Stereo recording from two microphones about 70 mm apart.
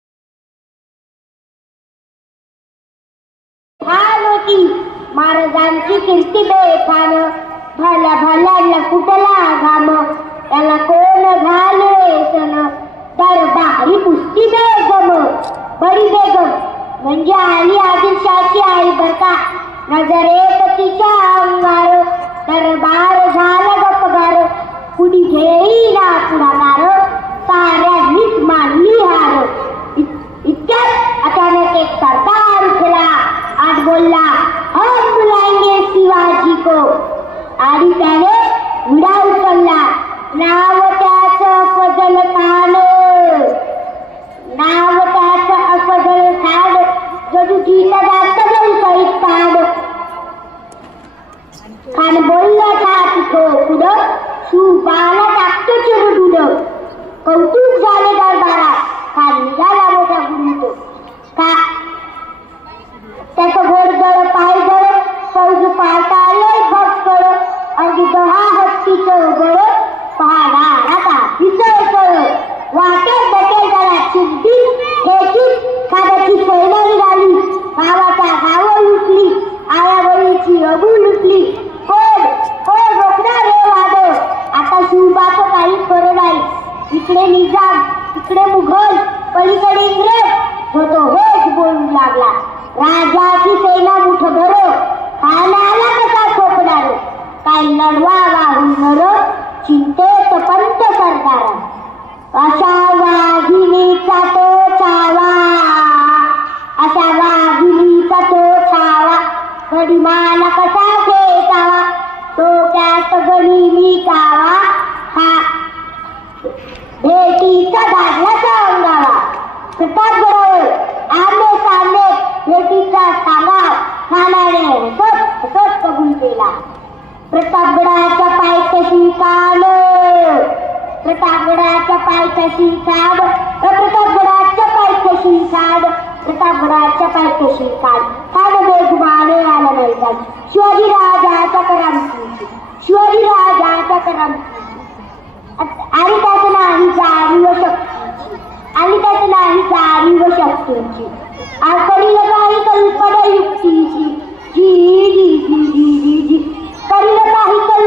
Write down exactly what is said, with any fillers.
की महाराजांची कीर्ती बेखान भल्या भल्यांना कुठला घाम त्याला कोण घाले सन दरबारी कुस्ती बेगम बडी बेगम म्हणजे आली आदिलशाची आई बरका नजरेत तिच्या अंगार दरबार झाला गपगार कुणी घेईना पुढाकार साऱ्यांनीच मानली हार इतक्यात अचानक एक सरदार उठला आज बोलला हम बुलाएंगे शिवाजी को आणि त्याने विडा उचलला नाव त्याचं अफजल खान नाव त्याचं अफजल खान जदुजीचा जास्त शहीद खान खान बोलला का तिथं पुढं शिवबाला टाकतो चिरडूड कौतुक झाले दरबारात खान निघाला मोठा गुरुतो का त्याचं घोडदळ पायदळ फौज पाटालय भक्कळ अगदी दहा हत्तीचं गळ पाहणारा का विसळकळ वाटत बटेल त्याला चिड्डी हेचीच खाद्याची सैना निघाली गावाचा गाव लुटली आयावळीची अबू लुटली कोण कोण रोखणार रे वाद आता शिवबाचं काही खरं नाही इकडे निजाम इकडे मुघल पलीकडे इंग्रज होतो हेच बोलू लागला राजाची सेना मुठ भर खानाला कसा सोपणार काय लढवा वाहूनर चिंतेत पंत सरदार अशा वाघिणीचा तो छावा अशा वाघिणीचा तो छावा गडीमाला कसा घेतावा डोक्यात गणी कावा हा भेटीचा धाडलाचा अंगावा प्रतापगडावर आमे सामने भेटीचा सांगा खानाने हसत हसत कबूल केला प्रतापगडाच्या पायथ्याशी काल प्रतापगडाच्या पायथ्याशी काल प्रतापगडाच्या पायथ्याशी काल प्रतापगडाच्या पायथ्याशी काल खान बेगुमाने आला नाही शिवाजी राजाच्या करामती शिवाजी राजाच्या करामती आणि त्याचं नाही जाणीव शक्तीची आणि त्याचं नाही जाणीव शक्तीची करील काही कल्पना युक्तीची जी जी जी जी जी करील काही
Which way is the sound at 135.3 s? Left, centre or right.
Left.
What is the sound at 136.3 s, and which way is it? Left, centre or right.
Music, left.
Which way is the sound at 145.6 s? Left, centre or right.
Left.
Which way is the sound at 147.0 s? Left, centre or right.
Left.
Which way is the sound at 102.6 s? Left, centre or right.
Left.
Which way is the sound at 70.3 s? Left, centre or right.
Left.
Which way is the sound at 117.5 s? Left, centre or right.
Left.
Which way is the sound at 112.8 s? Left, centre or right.
Left.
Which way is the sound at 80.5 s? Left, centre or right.
Left.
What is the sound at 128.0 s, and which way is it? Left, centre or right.
Shofar, left.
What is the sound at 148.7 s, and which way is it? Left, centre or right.
A woman's voice, left.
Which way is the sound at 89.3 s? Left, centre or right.
Left.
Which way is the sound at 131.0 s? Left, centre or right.
Left.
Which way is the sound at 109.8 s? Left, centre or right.
Left.